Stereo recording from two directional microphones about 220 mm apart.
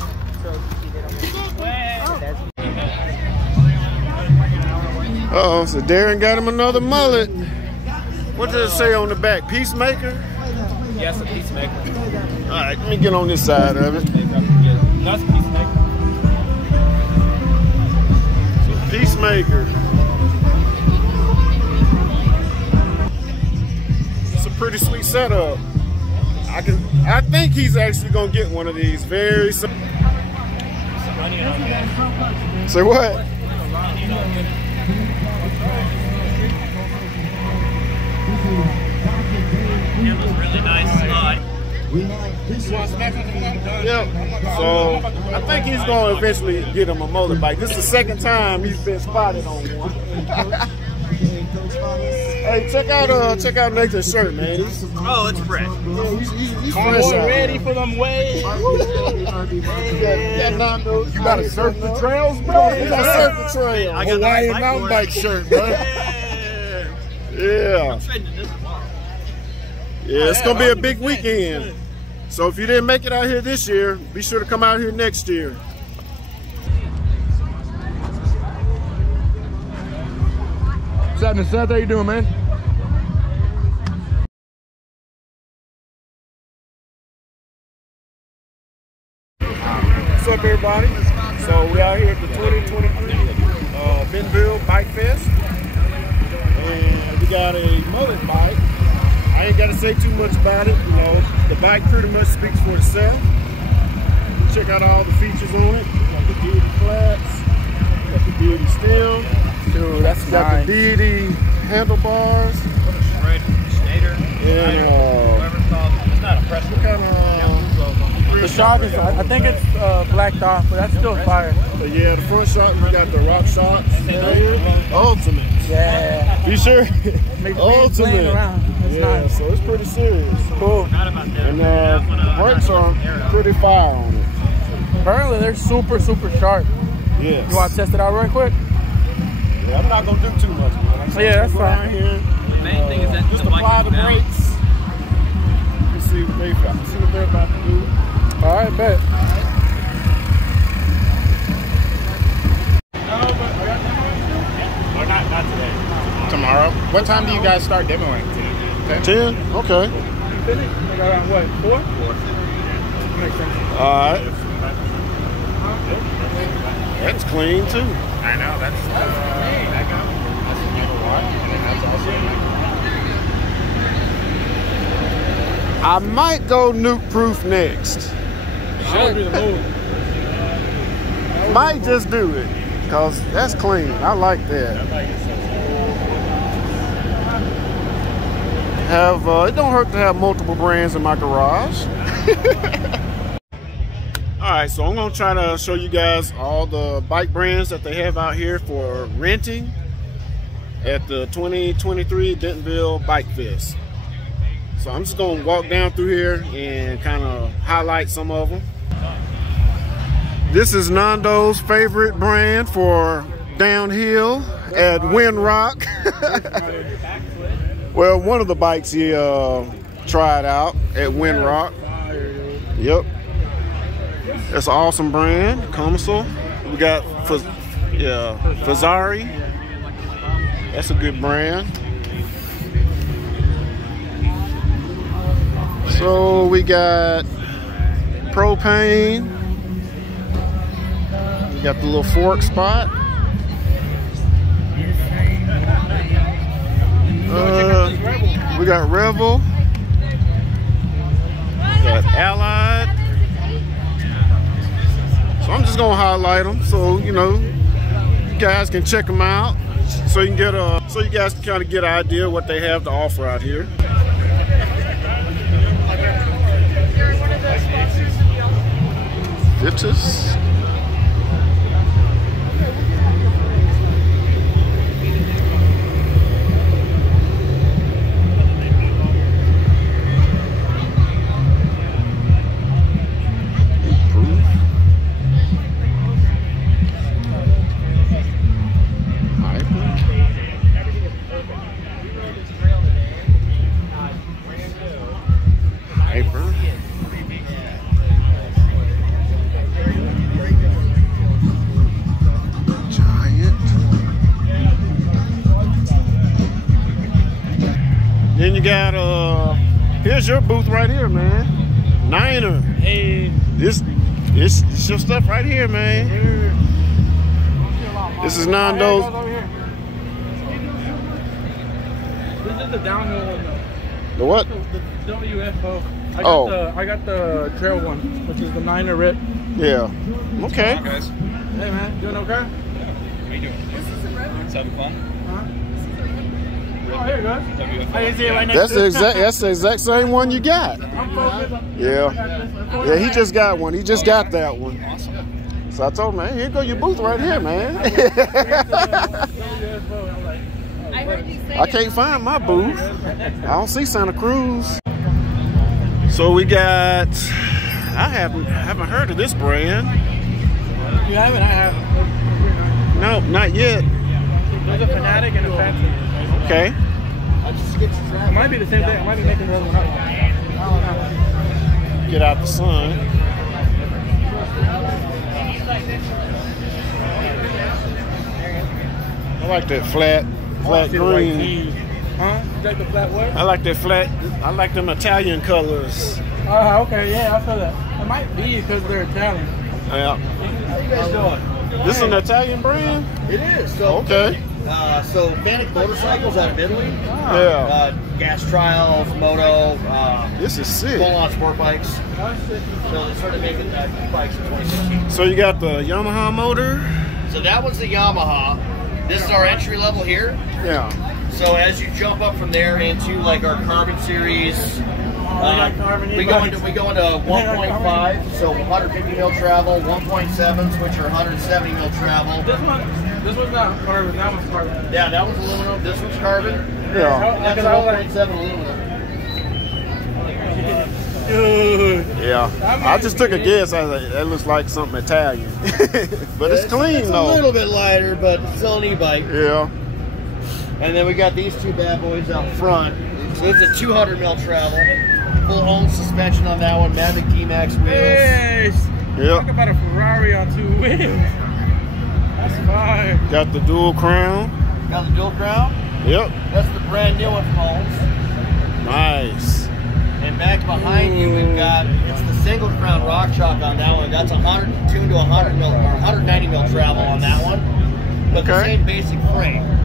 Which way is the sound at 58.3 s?
20° left (ahead or behind).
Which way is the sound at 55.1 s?
10° right (ahead or behind).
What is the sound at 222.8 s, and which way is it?
Speech, 10° right (ahead or behind).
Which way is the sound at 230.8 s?
10° right (ahead or behind).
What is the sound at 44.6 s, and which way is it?
Speech, 10° left (ahead or behind).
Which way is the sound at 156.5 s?
45° right (ahead or behind).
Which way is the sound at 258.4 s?
5° right (ahead or behind).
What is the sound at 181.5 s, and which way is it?
Speech, 25° right (ahead or behind).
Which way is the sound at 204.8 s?
5° left (ahead or behind).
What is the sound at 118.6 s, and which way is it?
Speech, 20° right (ahead or behind).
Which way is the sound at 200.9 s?
Centre (ahead or behind).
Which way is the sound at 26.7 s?
5° right (ahead or behind).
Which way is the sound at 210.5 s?
10° right (ahead or behind).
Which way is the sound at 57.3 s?
45° right (ahead or behind).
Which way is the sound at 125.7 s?
15° right (ahead or behind).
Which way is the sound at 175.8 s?
5° right (ahead or behind).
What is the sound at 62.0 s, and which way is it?
Speech, 10° right (ahead or behind).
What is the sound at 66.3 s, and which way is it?
Music, 30° right (ahead or behind).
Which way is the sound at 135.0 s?
10° right (ahead or behind).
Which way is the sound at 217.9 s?
10° right (ahead or behind).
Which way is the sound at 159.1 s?
20° right (ahead or behind).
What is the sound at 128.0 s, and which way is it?
Speech, 15° right (ahead or behind).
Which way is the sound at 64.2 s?
45° right (ahead or behind).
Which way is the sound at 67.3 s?
5° left (ahead or behind).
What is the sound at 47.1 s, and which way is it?
Speech, 10° left (ahead or behind).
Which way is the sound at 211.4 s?
10° right (ahead or behind).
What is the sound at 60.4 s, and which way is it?
Speech, 20° left (ahead or behind).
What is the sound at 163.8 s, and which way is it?
Speech, 10° right (ahead or behind).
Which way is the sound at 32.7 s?
5° right (ahead or behind).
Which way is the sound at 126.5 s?
35° right (ahead or behind).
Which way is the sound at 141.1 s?
10° right (ahead or behind).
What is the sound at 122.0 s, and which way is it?
Speech, 40° right (ahead or behind).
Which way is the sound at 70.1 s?
5° left (ahead or behind).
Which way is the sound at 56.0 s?
15° left (ahead or behind).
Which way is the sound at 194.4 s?
Centre (ahead or behind).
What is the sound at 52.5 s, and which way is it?
Speech, 15° left (ahead or behind).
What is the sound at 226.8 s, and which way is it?
Speech, 15° right (ahead or behind).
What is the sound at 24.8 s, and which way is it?
Speech, 5° right (ahead or behind).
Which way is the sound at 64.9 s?
35° right (ahead or behind).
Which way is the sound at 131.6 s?
25° right (ahead or behind).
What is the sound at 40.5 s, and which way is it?
Speech, 40° right (ahead or behind).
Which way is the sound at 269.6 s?
20° right (ahead or behind).